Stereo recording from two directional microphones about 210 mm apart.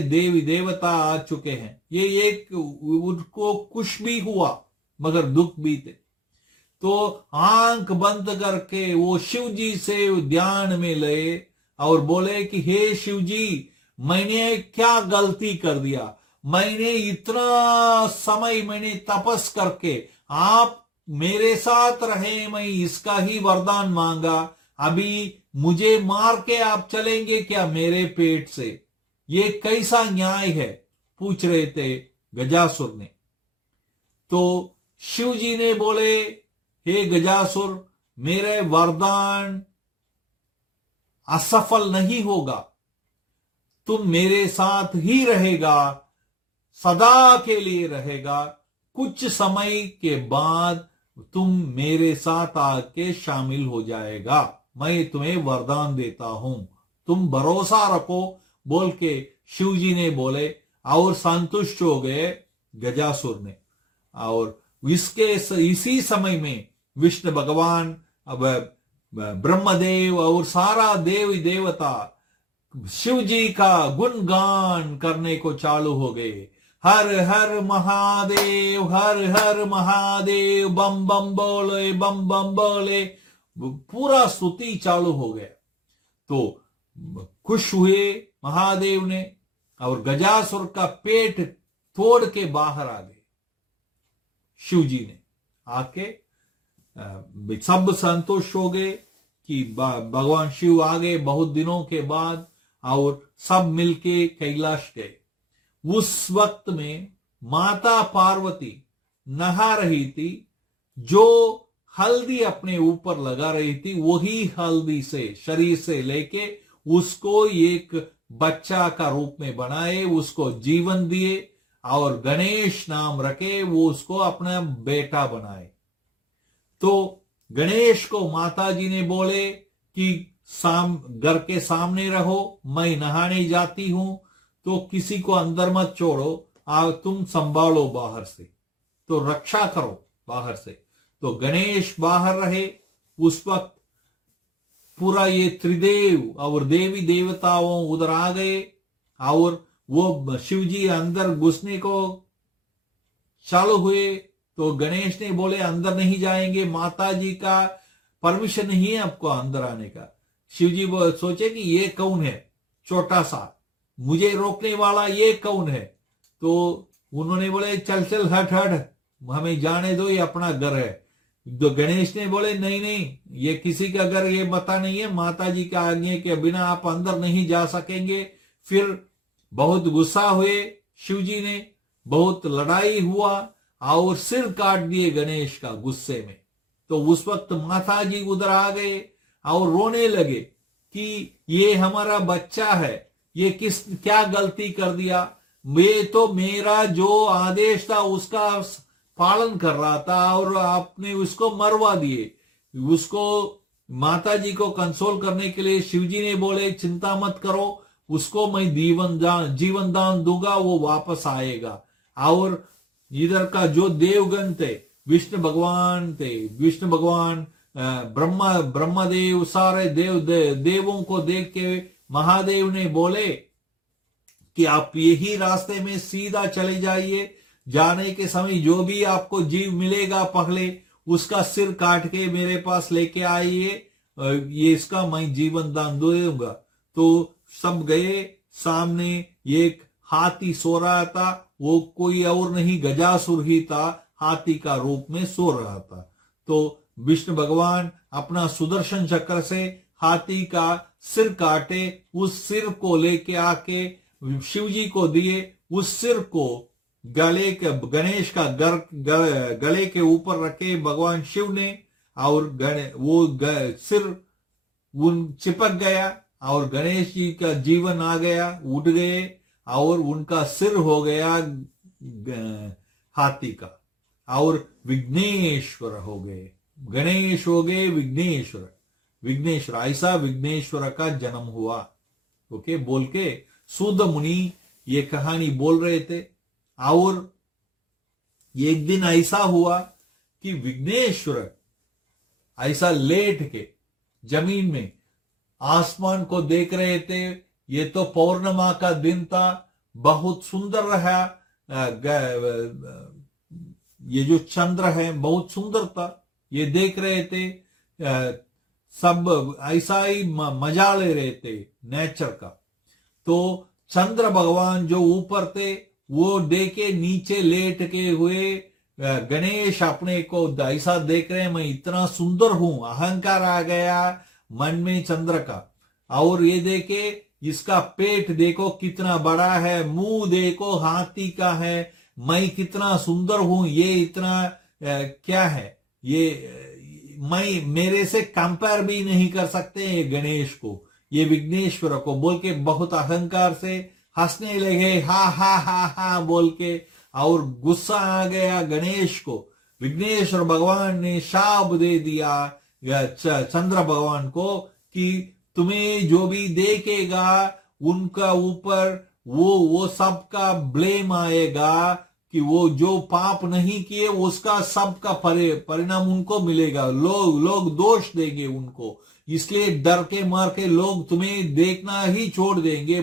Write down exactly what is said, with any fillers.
देवी देवता आ चुके हैं। ये एक उनको खुश भी हुआ मगर दुख भी थे। तो आंख बंद करके वो शिव जी से ध्यान में ले और बोले कि हे शिव जी, मैंने क्या गलती कर दिया, मैंने इतना समय मैंने तपस करके आप मेरे साथ रहे, मैं इसका ही वरदान मांगा, अभी मुझे मार के आप चलेंगे क्या मेरे पेट से? ये कैसा न्याय है, पूछ रहे थे गजासुर ने। तो शिव जी ने बोले, हे गजासुर, मेरे वरदान असफल नहीं होगा, तुम मेरे साथ ही रहेगा, सदा के लिए रहेगा, कुछ समय के बाद तुम मेरे साथ आके शामिल हो जाएगा, मैं तुम्हें वरदान देता हूं, तुम भरोसा रखो, बोल के शिव जी ने बोले और संतुष्ट हो गए गजासुर ने। और इसके इसी समय में विष्णु भगवान, ब्रह्मदेव और सारा देवी देवता शिव जी का गुणगान करने को चालू हो गए। हर हर महादेव, हर हर महादेव, बम बम बोले, बम बम बोले, पूरा स्तुति चालू हो गया। तो खुश हुए महादेव ने और गजासुर का पेट तोड़ के बाहर आ गए। शिव जी ने आके सब संतुष्ट हो गए कि भगवान शिव आ गए बहुत दिनों के बाद, और सब मिलके कैलाश गए। उस वक्त में माता पार्वती नहा रही थी, जो हल्दी अपने ऊपर लगा रही थी, वही हल्दी से शरीर से लेके उसको एक बच्चा का रूप में बनाए, उसको जीवन दिए और गणेश नाम रखे, वो उसको अपना बेटा बनाए। तो गणेश को माता जी ने बोले कि साम घर के सामने रहो, मैं नहाने जाती हूं, तो किसी को अंदर मत छोड़ो, आ तुम संभालो बाहर से, तो रक्षा करो बाहर से। तो गणेश बाहर रहे। उस वक्त पूरा ये त्रिदेव और देवी देवताओं उधर आ गए और वो शिव जी अंदर घुसने को चालू हुए। तो गणेश ने बोले अंदर नहीं जाएंगे, माता जी का परमिशन नहीं है आपको अंदर आने का। शिव जी सोचे कि ये कौन है छोटा सा, मुझे रोकने वाला ये कौन है? तो उन्होंने बोले चल चल हट हट, हमें जाने दो, ये अपना घर है। तो गणेश ने बोले नहीं नहीं, ये किसी का घर ये पता नहीं है, माता जी के आज्ञा के बिना आप अंदर नहीं जा सकेंगे। फिर बहुत गुस्सा हुए शिव जी ने, बहुत लड़ाई हुआ और सिर काट दिए गणेश का गुस्से में। तो उस वक्त माता जी उधर आ गए और रोने लगे कि ये हमारा बच्चा है, ये किस क्या गलती कर दिया, मैं तो मेरा जो आदेश था उसका पालन कर रहा था और आपने उसको मरवा दिए। उसको माता जी को कंसोल करने के लिए शिवजी ने बोले चिंता मत करो, उसको मैं जीवन दान जीवन दान दूंगा, वो वापस आएगा। और इधर का जो देवगण थे, विष्णु भगवान थे, विष्णु भगवान ब्रह्मा ब्रह्मदेव सारे देव दे, देवों को देख के महादेव ने बोले कि आप यही रास्ते में सीधा चले जाइए, जाने के समय जो भी आपको जीव मिलेगा पहले उसका सिर काट के मेरे पास लेके आइए, ये इसका मैं जीवन दान दूंगा। तो सब गए, सामने एक हाथी सो रहा था, वो कोई और नहीं गजासुर ही था, हाथी का रूप में सो रहा था। तो विष्णु भगवान अपना सुदर्शन चक्र से हाथी का सिर काटे, उस सिर को लेके आके शिवजी को दिए, उस सिर को गले के गणेश का गर, गर, गले के ऊपर रखे भगवान शिव ने, और गणे वो ग, सिर उन चिपक गया और गणेश जी का जीवन आ गया, उठ गए और उनका सिर हो गया हाथी का, और विघ्नेश्वर हो गए, गणेश हो गए विघ्नेश्वर, विघ्नेश्वर, ऐसा विघ्नेश्वर का जन्म हुआ। ओके बोल के सूद मुनि ये कहानी बोल रहे थे। और एक दिन ऐसा हुआ कि विघ्नेश्वर ऐसा लेट के जमीन में आसमान को देख रहे थे। ये तो पौर्णिमा का दिन था, बहुत सुंदर रहा, ये जो चंद्र है बहुत सुंदर था, ये देख रहे थे, सब ऐसा ही मजा ले रहे थे नेचर का। तो चंद्र भगवान जो ऊपर थे वो देखे नीचे लेट के हुए गणेश अपने को ऐसा देख रहे हैं, मैं इतना सुंदर हूं, अहंकार आ गया मन में चंद्र का। और ये देखे इसका पेट देखो कितना बड़ा है, मुंह देखो हाथी का है, मैं कितना सुंदर हूं, ये इतना आ, क्या है, ये मैं मेरे से कंपेयर भी नहीं कर सकते ये गणेश को, ये विघ्नेश्वर को बोल के बहुत अहंकार से हंसने लगे, हा हा हा हा बोल के। और गुस्सा आ गया गणेश को, विघ्नेश्वर भगवान ने शाप दे दिया चंद्र भगवान को कि तुम्हें जो भी देखेगा उनका ऊपर वो वो सबका ब्लेम आएगा, कि वो जो पाप नहीं किए उसका सबका परिणाम उनको मिलेगा, लोग लोग दोष देंगे उनको, इसलिए डर के मार के लोग तुम्हें देखना ही छोड़ देंगे।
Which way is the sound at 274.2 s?
20° left (ahead or behind).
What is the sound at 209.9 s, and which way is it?
A man's voice, 25° left (ahead or behind).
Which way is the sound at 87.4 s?
25° left (ahead or behind).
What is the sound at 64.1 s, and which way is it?
Speech, 25° left (ahead or behind).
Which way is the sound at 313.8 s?
25° left (ahead or behind).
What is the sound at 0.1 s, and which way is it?
Speech, 25° left (ahead or behind).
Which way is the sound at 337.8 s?
25° left (ahead or behind).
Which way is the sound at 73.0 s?
20° left (ahead or behind).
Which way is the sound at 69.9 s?
25° left (ahead or behind).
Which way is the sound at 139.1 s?
20° left (ahead or behind).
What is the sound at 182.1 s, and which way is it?
A man's voice, 25° left (ahead or behind).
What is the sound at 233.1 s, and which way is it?
Speech, 20° left (ahead or behind).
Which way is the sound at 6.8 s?
25° left (ahead or behind).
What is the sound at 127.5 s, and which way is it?
Speech, 25° left (ahead or behind).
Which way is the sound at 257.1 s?
20° left (ahead or behind).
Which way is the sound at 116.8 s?
20° left (ahead or behind).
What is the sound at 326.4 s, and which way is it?
Speech, 25° left (ahead or behind).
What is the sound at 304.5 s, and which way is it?
Speech, 20° left (ahead or behind).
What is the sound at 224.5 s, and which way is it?
A man's voice, 20° left (ahead or behind).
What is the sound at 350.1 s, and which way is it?
A man's voice, 20° left (ahead or behind).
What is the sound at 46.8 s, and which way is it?
Speech, 25° left (ahead or behind).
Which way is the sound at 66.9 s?
25° left (ahead or behind).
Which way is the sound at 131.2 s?
25° left (ahead or behind).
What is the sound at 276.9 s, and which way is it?
A man's voice, 25° left (ahead or behind).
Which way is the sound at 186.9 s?
25° left (ahead or behind).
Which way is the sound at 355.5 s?
20° left (ahead or behind).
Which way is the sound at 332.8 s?
25° left (ahead or behind).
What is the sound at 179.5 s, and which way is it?
A man's voice, 25° left (ahead or behind).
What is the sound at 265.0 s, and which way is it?
A man's voice, 20° left (ahead or behind).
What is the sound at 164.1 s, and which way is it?
A man's voice, 25° left (ahead or behind).